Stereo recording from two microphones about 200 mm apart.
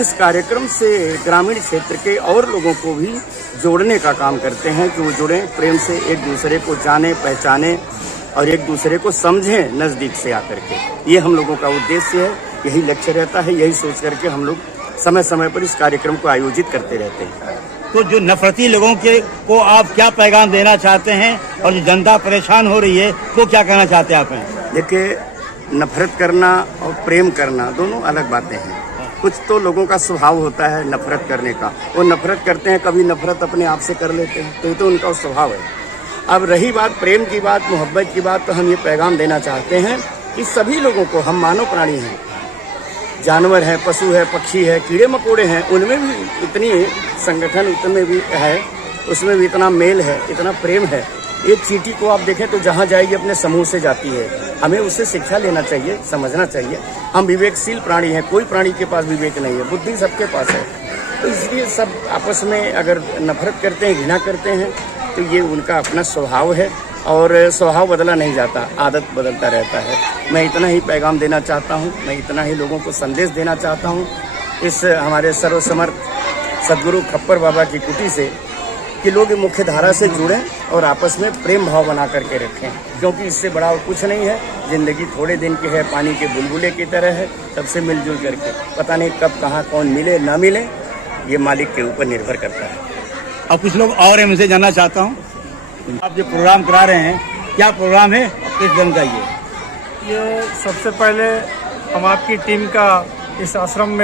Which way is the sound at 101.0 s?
10° left (ahead or behind).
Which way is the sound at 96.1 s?
55° right (ahead or behind).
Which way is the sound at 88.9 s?
10° left (ahead or behind).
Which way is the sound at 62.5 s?
10° left (ahead or behind).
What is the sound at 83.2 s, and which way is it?
Speech, 10° left (ahead or behind).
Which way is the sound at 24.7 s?
10° left (ahead or behind).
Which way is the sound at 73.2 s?
10° left (ahead or behind).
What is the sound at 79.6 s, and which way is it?
Speech, 15° left (ahead or behind).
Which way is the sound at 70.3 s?
10° left (ahead or behind).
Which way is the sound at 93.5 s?
50° right (ahead or behind).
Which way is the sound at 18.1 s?
50° right (ahead or behind).